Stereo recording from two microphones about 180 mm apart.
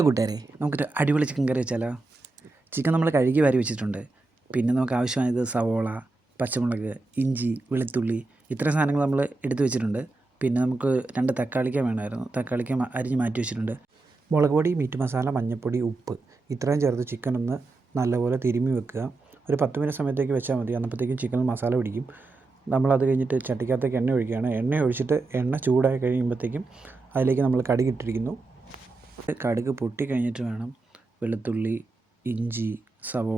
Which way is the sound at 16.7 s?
15° right (ahead or behind).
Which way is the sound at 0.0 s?
15° right (ahead or behind).